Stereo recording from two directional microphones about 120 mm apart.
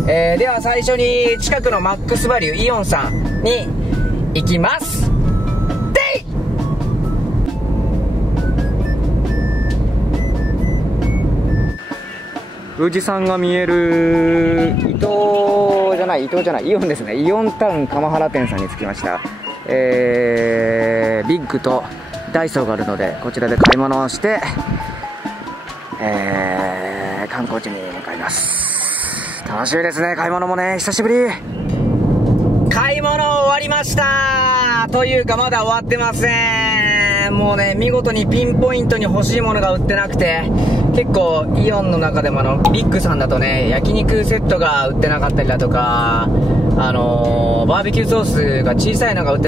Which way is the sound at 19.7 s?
Centre (ahead or behind).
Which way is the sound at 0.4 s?
35° left (ahead or behind).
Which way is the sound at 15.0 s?
20° left (ahead or behind).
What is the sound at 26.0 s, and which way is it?
Snoring, 15° right (ahead or behind).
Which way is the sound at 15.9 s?
Centre (ahead or behind).